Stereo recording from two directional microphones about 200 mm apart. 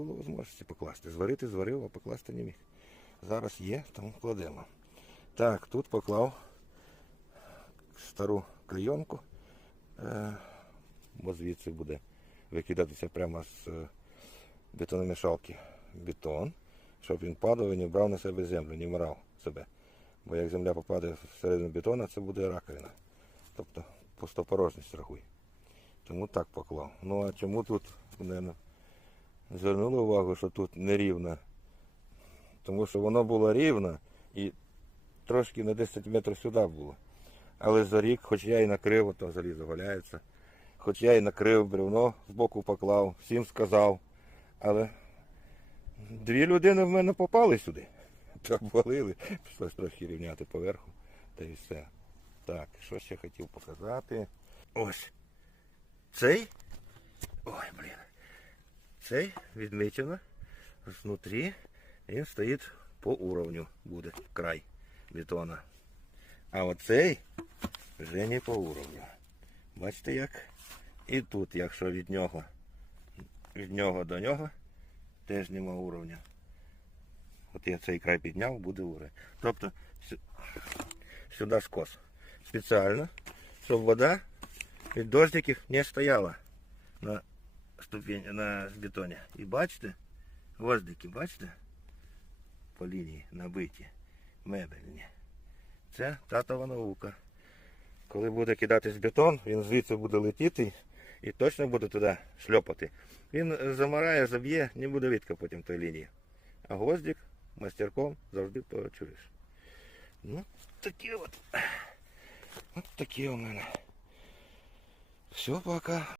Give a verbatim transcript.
Було можливості покласти. Зварити зварив, а покласти не міг. Зараз є, тому кладемо. Так, тут поклав стару клейонку, бо звідси буде викидатися прямо з бетономішалки бетон, щоб він падав і не брав на себе землю, не морав себе. Бо як земля попаде всередину бетона, це буде раковина. Тобто пустопорожність рахуй. Тому так поклав. Ну а чому тут, мабуть, звернули увагу, що тут нерівно? Тому що воно було рівно і трошки на десять метрів сюди було. Але за рік, хоч я і накрив, то залізо валяється, хоч я і накрив бревно, збоку поклав, всім сказав. Але дві людини в мене попали сюди. Так валили, пішлось трохи рівняти поверху, та і все. Так, що ще хотів показати. Ось. Цей, ой, блін, цей відмічено знутрі, він стоїть по уровню, буде край бетона. А оцей вже не по уровню. Бачите як? І тут, якщо від нього, від нього до нього, теж нема уровня. От я цей край підняв, буде уровень. Тобто сюди скос. Спеціально, щоб вода від дождиків не стояла на ступені, на бетоні. І бачите, гвоздики, бачите? По лінії набиті, мебельні. Це татова наука. Коли буде кидатись бетон, він звідси буде летіти і точно буде туди шльопати. Він замарає, заб'є, не буде видно потім той лінії. А гвоздик мастерком завжди почуєш. Ну, такі от. От такі у мене. Все, пока.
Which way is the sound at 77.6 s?
55° left (ahead or behind).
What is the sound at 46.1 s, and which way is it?
Speech, 10° right (ahead or behind).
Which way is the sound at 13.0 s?
5° right (ahead or behind).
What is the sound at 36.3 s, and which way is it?
Speech, 10° right (ahead or behind).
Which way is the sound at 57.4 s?
Centre (ahead or behind).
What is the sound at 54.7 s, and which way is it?
Speech, 15° left (ahead or behind).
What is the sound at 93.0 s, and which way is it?
Speech, 5° left (ahead or behind).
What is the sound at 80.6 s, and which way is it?
Speech, 10° left (ahead or behind).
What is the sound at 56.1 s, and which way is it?
Speech, 10° left (ahead or behind).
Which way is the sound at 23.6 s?
Centre (ahead or behind).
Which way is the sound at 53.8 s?
15° right (ahead or behind).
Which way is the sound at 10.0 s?
Centre (ahead or behind).